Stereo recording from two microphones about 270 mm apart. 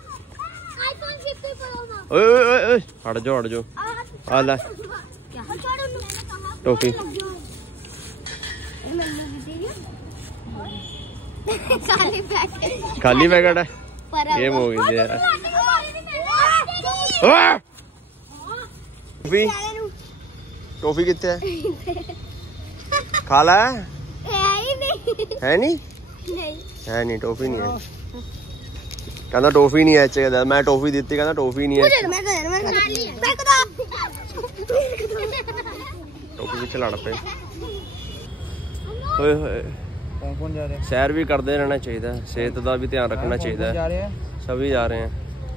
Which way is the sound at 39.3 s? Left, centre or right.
Centre.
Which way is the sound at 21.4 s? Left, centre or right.
Left.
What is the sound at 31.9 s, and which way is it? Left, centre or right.
Speech, centre.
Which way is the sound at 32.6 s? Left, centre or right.
Left.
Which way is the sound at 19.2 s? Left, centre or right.
Centre.